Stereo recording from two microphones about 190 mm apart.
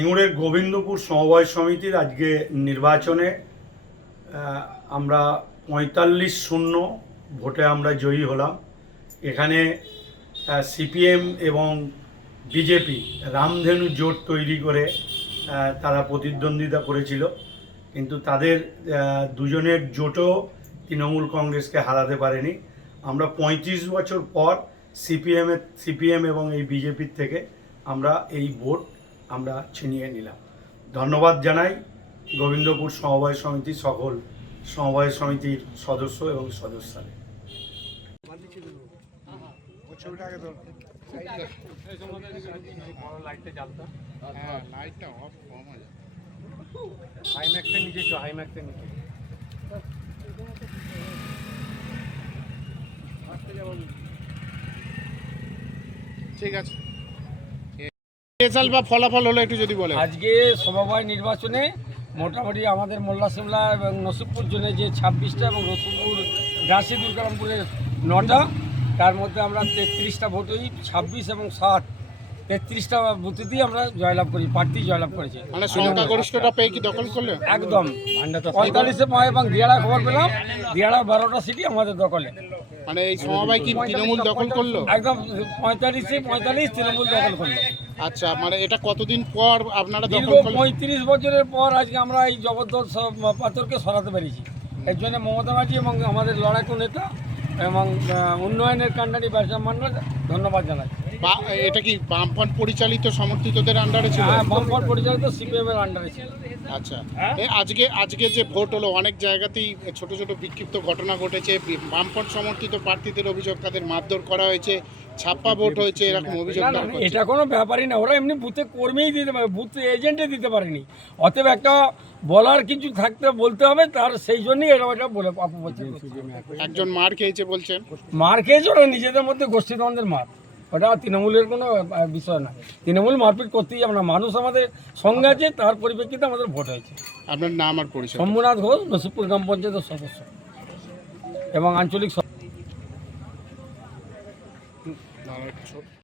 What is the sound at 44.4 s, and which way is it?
Speech, 50° right (ahead or behind).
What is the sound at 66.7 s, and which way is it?
Speech, 35° right (ahead or behind).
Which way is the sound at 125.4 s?
10° right (ahead or behind).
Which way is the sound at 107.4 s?
35° right (ahead or behind).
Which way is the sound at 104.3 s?
35° right (ahead or behind).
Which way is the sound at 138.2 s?
30° right (ahead or behind).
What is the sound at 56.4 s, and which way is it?
Speech, 20° right (ahead or behind).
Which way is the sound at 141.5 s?
35° right (ahead or behind).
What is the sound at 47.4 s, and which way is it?
Speech, 5° left (ahead or behind).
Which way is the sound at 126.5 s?
50° right (ahead or behind).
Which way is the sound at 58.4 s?
35° right (ahead or behind).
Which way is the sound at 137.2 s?
45° right (ahead or behind).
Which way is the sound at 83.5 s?
35° right (ahead or behind).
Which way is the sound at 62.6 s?
35° right (ahead or behind).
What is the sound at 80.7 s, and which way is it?
Speech, 35° right (ahead or behind).